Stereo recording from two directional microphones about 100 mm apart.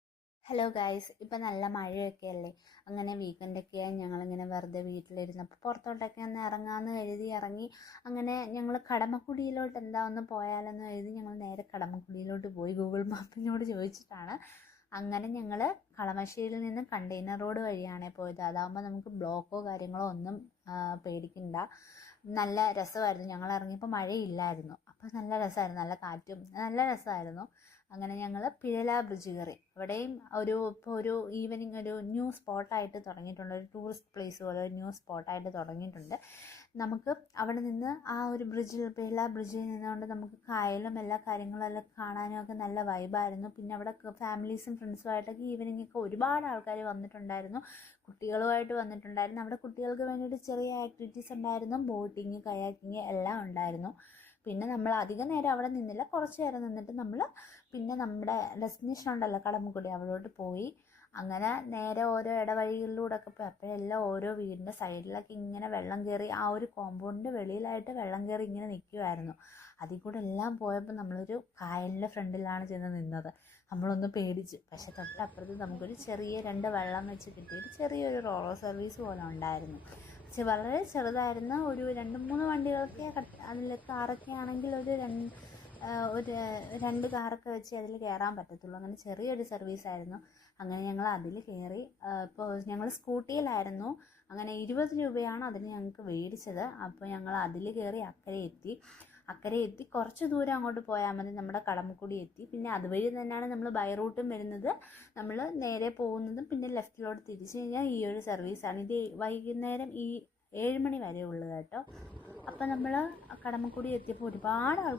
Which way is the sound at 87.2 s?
35° left (ahead or behind).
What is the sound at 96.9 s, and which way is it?
A woman's voice, 15° left (ahead or behind).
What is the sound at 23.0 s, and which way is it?
A woman's voice, 35° left (ahead or behind).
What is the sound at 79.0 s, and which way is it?
A woman's voice, 15° left (ahead or behind).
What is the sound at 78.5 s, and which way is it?
A woman's voice, 40° left (ahead or behind).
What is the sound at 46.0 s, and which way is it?
A woman's voice, 20° left (ahead or behind).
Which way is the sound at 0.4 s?
60° left (ahead or behind).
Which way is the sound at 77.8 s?
30° left (ahead or behind).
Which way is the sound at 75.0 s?
15° left (ahead or behind).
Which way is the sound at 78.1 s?
20° left (ahead or behind).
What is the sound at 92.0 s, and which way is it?
A woman's voice, 30° left (ahead or behind).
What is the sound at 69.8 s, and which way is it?
A woman's voice, 25° left (ahead or behind).